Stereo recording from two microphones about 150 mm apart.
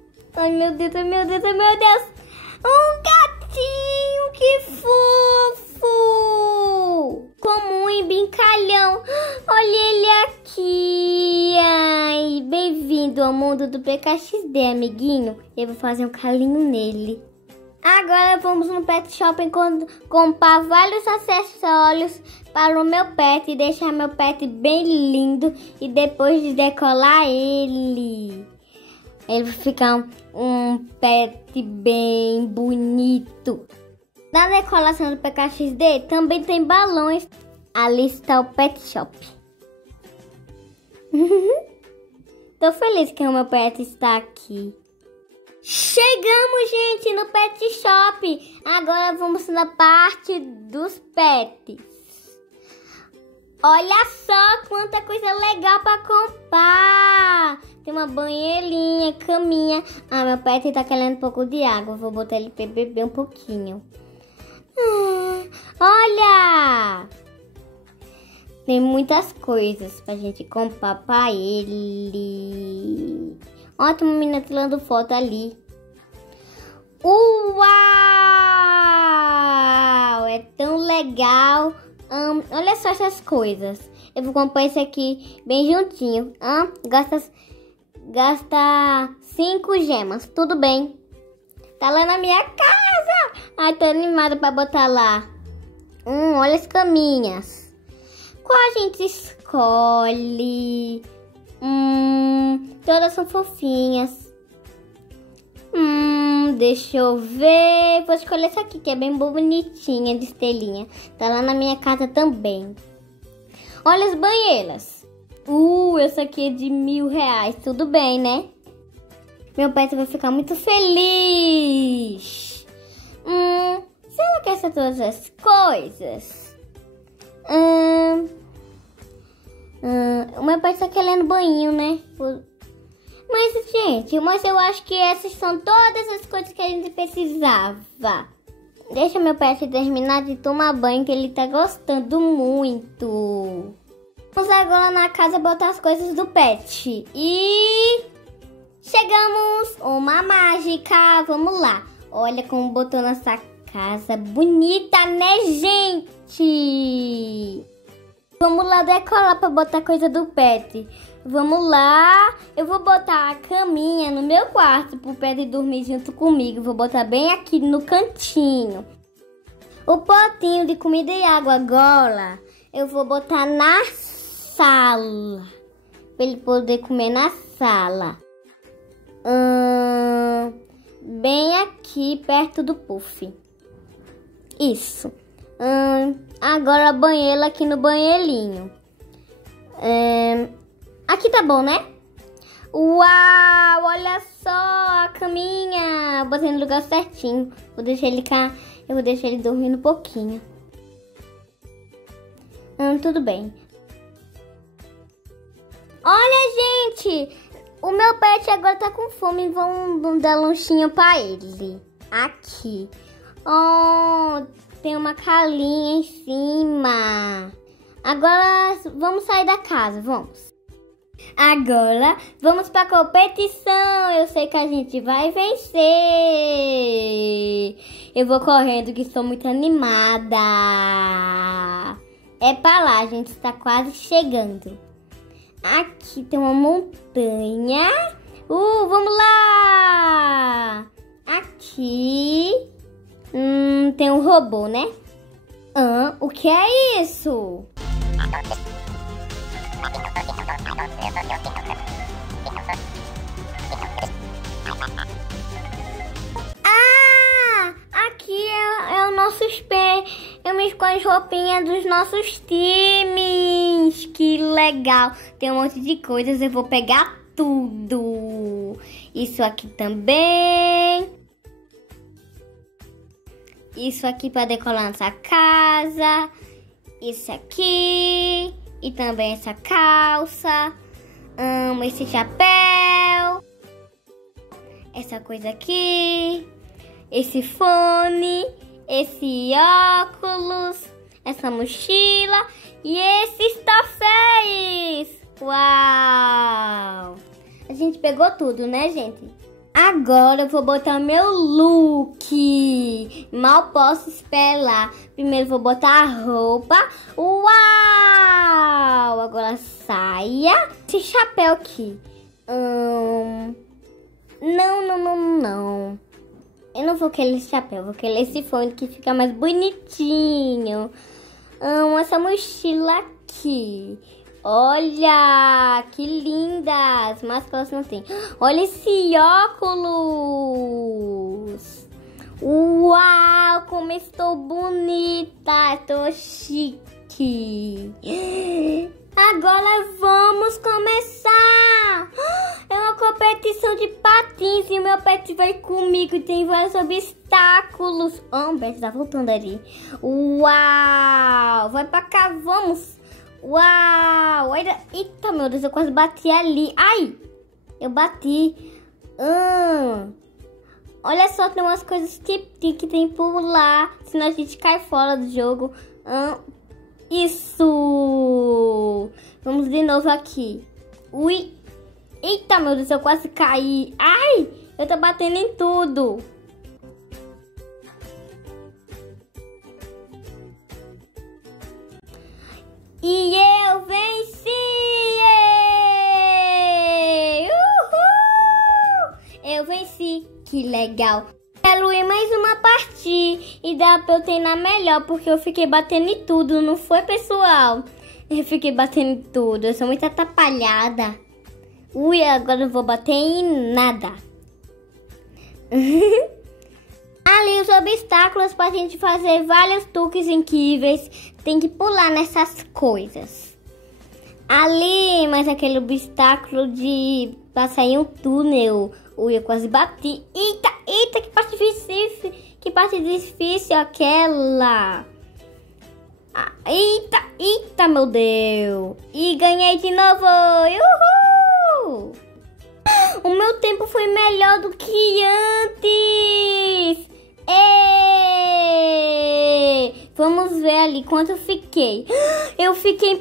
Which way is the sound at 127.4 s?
30° left (ahead or behind).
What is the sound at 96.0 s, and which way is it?
A woman's voice, 20° left (ahead or behind).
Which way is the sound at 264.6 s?
50° left (ahead or behind).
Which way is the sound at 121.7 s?
50° left (ahead or behind).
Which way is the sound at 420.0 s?
45° left (ahead or behind).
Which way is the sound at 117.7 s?
30° left (ahead or behind).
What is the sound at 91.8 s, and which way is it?
A child's voice, 40° left (ahead or behind).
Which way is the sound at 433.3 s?
45° left (ahead or behind).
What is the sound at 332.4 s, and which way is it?
Speech, 40° left (ahead or behind).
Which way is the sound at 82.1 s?
35° left (ahead or behind).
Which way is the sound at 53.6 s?
35° left (ahead or behind).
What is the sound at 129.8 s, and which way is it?
A child's voice, 35° left (ahead or behind).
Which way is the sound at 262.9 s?
45° left (ahead or behind).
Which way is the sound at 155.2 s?
35° left (ahead or behind).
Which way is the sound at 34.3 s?
50° left (ahead or behind).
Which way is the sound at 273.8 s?
55° left (ahead or behind).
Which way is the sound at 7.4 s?
40° left (ahead or behind).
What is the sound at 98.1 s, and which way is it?
A woman's voice, 40° left (ahead or behind).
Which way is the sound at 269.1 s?
55° left (ahead or behind).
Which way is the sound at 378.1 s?
Centre (ahead or behind).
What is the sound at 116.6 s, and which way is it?
A woman's voice, 40° left (ahead or behind).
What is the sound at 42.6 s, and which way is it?
Speech, 40° left (ahead or behind).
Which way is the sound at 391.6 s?
55° left (ahead or behind).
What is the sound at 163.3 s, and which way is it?
A woman's voice, 40° left (ahead or behind).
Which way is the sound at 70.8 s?
45° left (ahead or behind).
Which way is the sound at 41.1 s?
30° left (ahead or behind).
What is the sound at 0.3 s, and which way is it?
Speech, 45° left (ahead or behind).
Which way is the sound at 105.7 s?
40° left (ahead or behind).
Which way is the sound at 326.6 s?
45° left (ahead or behind).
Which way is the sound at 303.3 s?
45° left (ahead or behind).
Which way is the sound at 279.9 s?
50° left (ahead or behind).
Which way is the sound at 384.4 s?
45° left (ahead or behind).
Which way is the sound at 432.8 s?
55° left (ahead or behind).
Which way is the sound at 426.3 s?
50° left (ahead or behind).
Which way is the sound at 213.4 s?
35° left (ahead or behind).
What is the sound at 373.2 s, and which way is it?
A child's voice, 45° left (ahead or behind).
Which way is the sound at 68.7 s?
40° left (ahead or behind).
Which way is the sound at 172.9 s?
40° left (ahead or behind).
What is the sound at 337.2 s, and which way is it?
Speech, 45° left (ahead or behind).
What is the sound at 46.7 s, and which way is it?
A child's voice, 50° left (ahead or behind).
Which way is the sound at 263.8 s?
45° left (ahead or behind).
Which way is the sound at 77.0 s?
35° left (ahead or behind).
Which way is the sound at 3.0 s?
40° left (ahead or behind).